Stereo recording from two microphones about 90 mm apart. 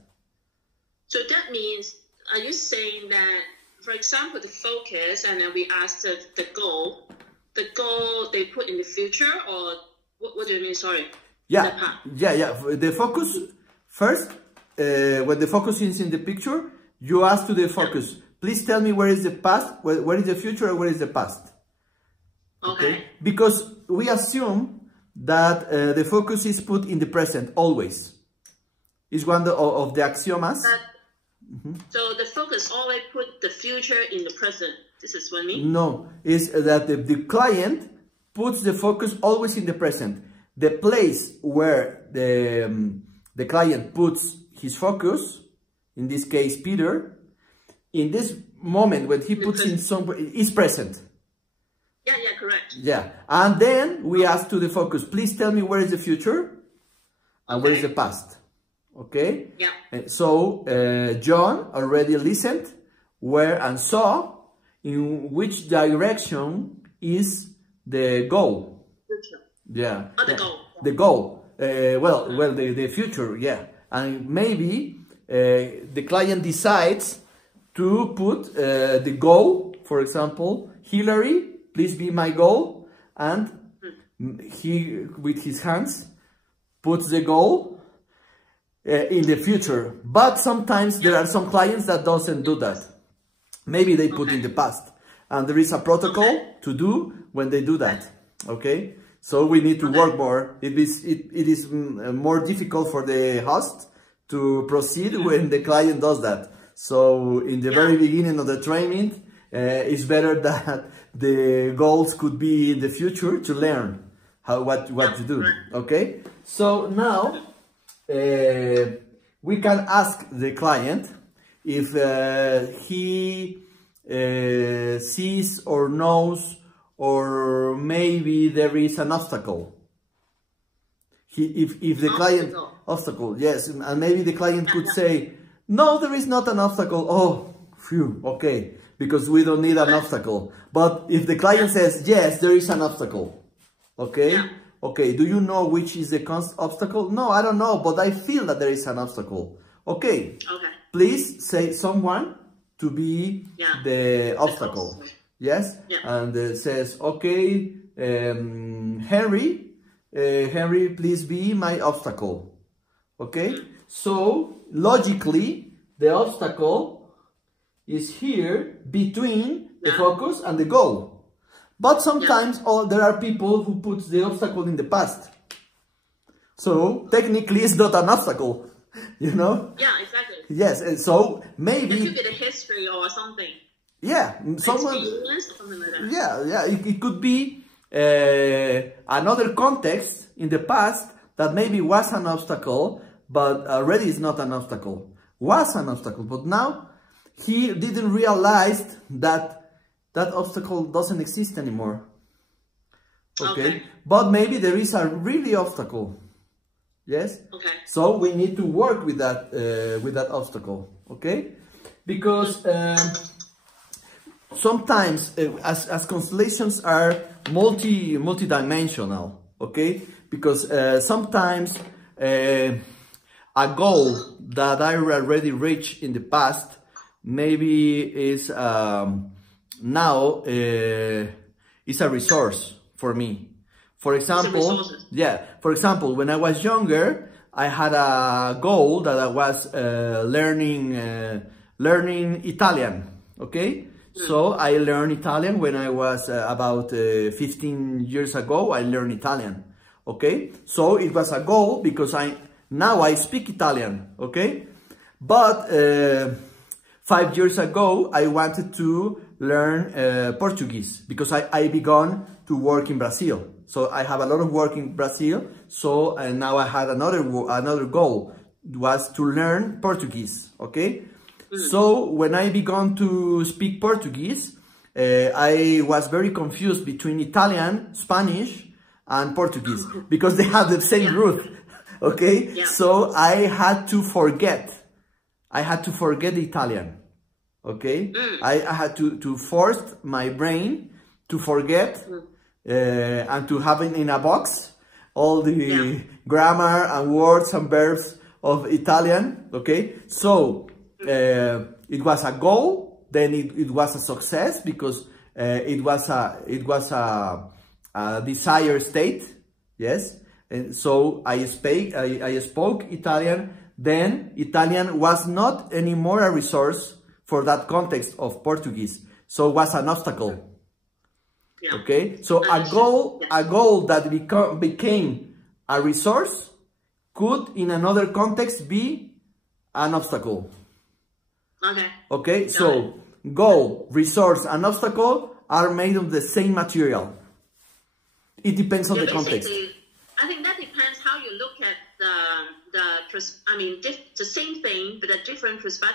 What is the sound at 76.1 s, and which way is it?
Speech, 5° left (ahead or behind).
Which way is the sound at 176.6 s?
40° left (ahead or behind).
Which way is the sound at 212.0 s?
15° left (ahead or behind).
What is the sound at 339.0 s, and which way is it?
A man's voice, 45° right (ahead or behind).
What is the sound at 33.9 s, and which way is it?
Speech, 40° right (ahead or behind).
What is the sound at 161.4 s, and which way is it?
Speech, 35° left (ahead or behind).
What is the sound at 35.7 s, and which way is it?
A man's voice, 35° left (ahead or behind).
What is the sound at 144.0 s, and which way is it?
Speech, 40° left (ahead or behind).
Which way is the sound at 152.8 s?
40° left (ahead or behind).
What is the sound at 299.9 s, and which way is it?
Speech, 25° left (ahead or behind).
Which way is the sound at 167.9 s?
20° left (ahead or behind).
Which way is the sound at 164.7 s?
40° left (ahead or behind).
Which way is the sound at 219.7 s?
30° left (ahead or behind).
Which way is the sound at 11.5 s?
25° left (ahead or behind).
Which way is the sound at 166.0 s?
20° left (ahead or behind).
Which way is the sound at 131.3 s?
25° left (ahead or behind).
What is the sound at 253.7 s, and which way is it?
Speech, 20° left (ahead or behind).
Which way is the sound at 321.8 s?
25° left (ahead or behind).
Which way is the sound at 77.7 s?
25° left (ahead or behind).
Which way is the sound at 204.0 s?
35° left (ahead or behind).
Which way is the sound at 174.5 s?
40° left (ahead or behind).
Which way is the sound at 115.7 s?
30° left (ahead or behind).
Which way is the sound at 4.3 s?
40° right (ahead or behind).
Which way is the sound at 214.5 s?
20° left (ahead or behind).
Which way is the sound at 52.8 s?
30° left (ahead or behind).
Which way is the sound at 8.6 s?
45° right (ahead or behind).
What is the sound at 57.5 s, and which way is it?
Speech, 35° left (ahead or behind).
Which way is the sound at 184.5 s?
40° left (ahead or behind).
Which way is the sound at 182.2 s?
45° right (ahead or behind).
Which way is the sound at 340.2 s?
40° right (ahead or behind).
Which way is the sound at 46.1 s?
30° left (ahead or behind).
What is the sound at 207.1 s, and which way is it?
Speech, 35° left (ahead or behind).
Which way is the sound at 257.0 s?
20° left (ahead or behind).